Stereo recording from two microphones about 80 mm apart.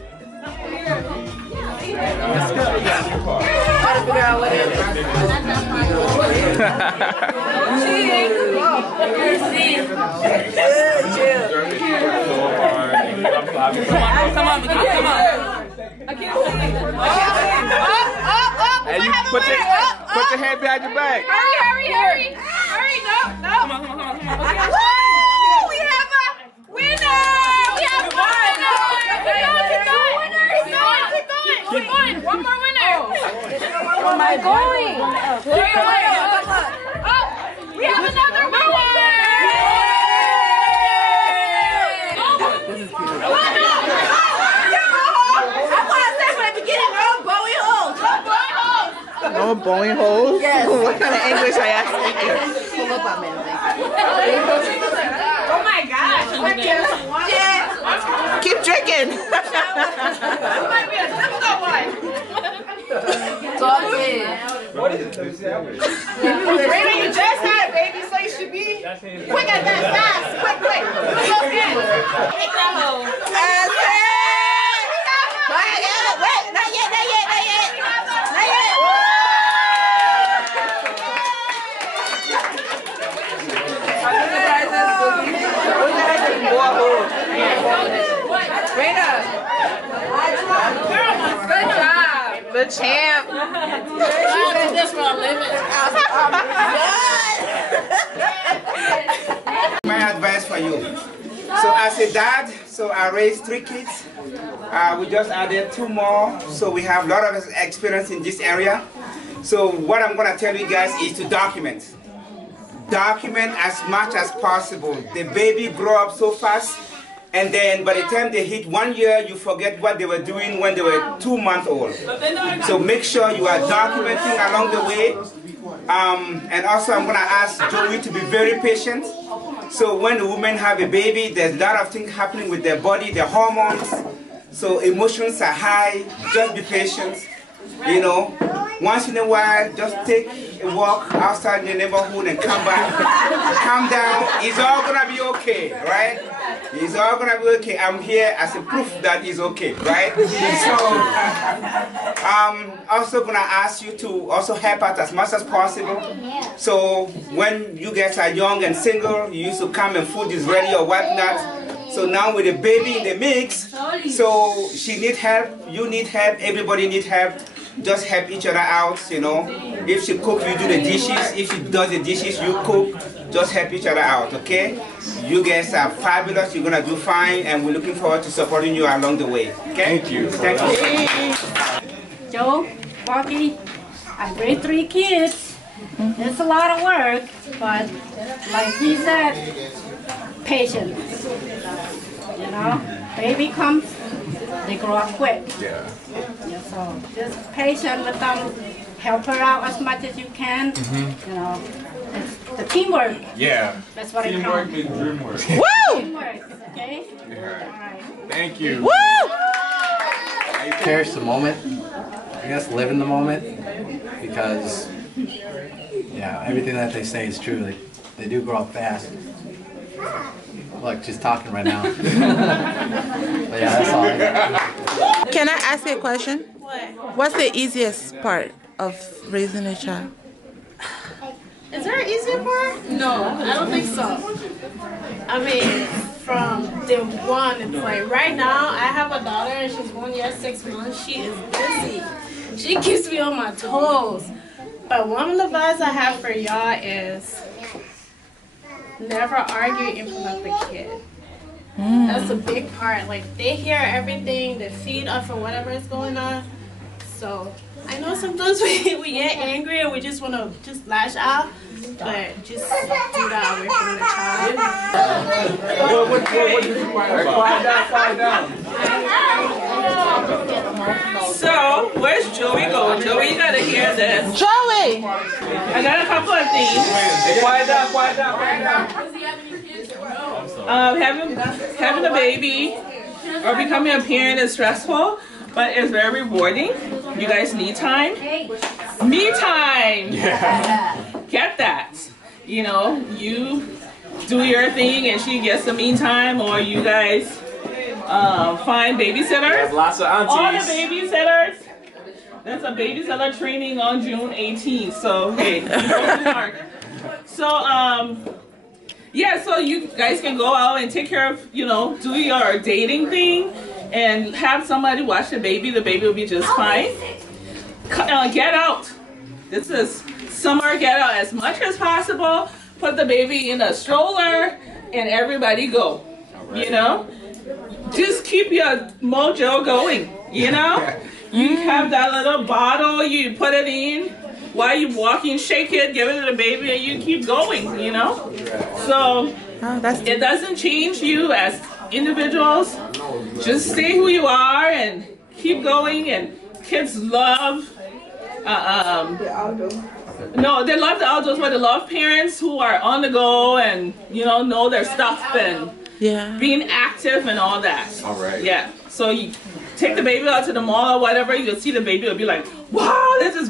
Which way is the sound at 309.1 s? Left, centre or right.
Centre.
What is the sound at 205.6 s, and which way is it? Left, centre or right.
Speech, centre.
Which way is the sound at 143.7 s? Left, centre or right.
Centre.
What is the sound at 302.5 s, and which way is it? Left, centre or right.
A woman's voice, centre.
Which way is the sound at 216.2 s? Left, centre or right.
Centre.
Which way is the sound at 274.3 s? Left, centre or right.
Centre.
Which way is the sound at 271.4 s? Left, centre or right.
Centre.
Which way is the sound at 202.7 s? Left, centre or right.
Centre.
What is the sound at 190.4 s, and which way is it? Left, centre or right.
A woman's voice, centre.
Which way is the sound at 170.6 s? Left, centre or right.
Centre.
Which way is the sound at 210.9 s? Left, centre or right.
Centre.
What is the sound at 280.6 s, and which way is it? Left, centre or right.
Speech, centre.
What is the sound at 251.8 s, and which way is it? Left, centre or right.
A woman's voice, centre.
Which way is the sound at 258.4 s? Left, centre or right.
Centre.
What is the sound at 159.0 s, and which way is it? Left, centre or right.
Speech, centre.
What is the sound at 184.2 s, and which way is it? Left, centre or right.
Speech, centre.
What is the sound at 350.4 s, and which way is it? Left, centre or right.
A woman's voice, centre.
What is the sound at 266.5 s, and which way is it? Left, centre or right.
A woman's voice, centre.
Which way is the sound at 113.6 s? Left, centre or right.
Centre.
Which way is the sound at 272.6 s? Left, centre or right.
Centre.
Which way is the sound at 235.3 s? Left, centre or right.
Centre.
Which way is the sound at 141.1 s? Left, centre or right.
Centre.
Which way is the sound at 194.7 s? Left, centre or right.
Centre.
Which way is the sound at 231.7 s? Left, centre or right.
Centre.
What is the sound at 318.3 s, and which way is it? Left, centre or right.
A woman's voice, centre.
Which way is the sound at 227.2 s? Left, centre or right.
Centre.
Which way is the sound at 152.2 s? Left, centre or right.
Centre.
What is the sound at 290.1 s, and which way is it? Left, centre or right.
A woman's voice, centre.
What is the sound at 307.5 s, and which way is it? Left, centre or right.
A woman's voice, centre.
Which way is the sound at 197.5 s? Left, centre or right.
Centre.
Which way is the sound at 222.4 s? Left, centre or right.
Centre.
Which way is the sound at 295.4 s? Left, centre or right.
Centre.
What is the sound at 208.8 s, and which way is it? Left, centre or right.
Speech, centre.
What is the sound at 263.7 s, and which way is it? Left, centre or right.
Speech, centre.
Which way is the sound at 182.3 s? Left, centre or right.
Centre.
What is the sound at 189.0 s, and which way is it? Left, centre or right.
Speech, centre.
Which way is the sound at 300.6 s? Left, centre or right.
Centre.